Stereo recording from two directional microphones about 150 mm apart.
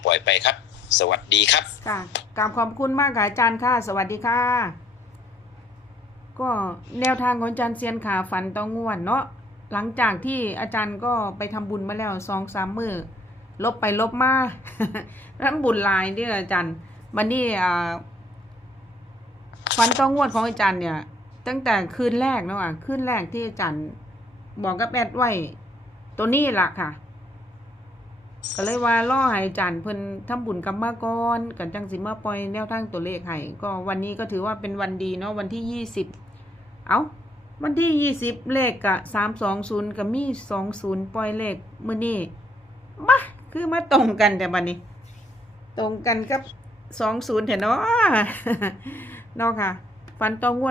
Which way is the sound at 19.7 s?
Centre (ahead or behind).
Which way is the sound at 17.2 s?
10° left (ahead or behind).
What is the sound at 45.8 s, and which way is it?
A woman's voice, 25° left (ahead or behind).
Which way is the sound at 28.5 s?
5° left (ahead or behind).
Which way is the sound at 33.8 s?
15° left (ahead or behind).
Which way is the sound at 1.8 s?
20° left (ahead or behind).